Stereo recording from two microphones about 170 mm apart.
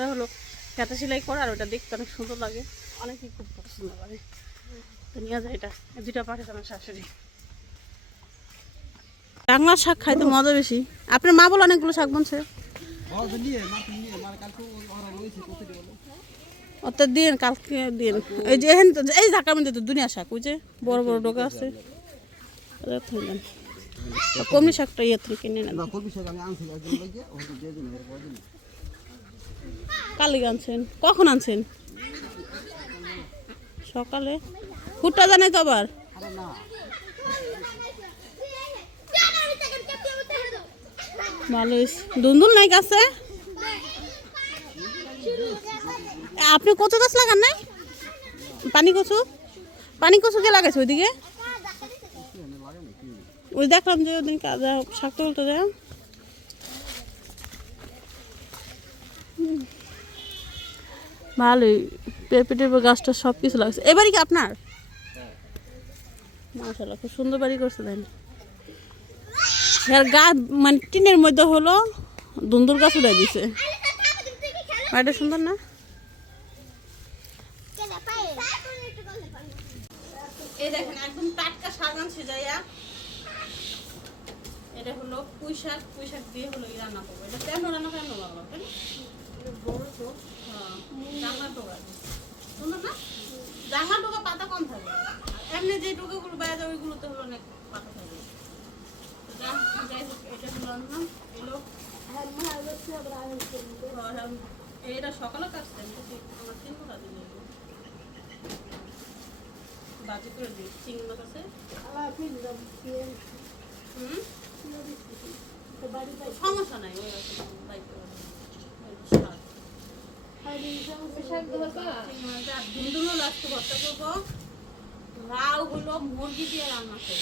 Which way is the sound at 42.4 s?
45° left (ahead or behind).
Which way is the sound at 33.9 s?
40° left (ahead or behind).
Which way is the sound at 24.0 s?
25° left (ahead or behind).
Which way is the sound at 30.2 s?
45° left (ahead or behind).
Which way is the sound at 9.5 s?
35° left (ahead or behind).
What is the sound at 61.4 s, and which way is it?
Speech, 20° left (ahead or behind).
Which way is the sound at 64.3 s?
15° left (ahead or behind).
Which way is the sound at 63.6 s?
25° left (ahead or behind).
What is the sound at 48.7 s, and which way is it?
Speech, 35° left (ahead or behind).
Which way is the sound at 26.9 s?
40° left (ahead or behind).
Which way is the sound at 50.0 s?
25° left (ahead or behind).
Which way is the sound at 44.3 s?
45° right (ahead or behind).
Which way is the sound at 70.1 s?
30° left (ahead or behind).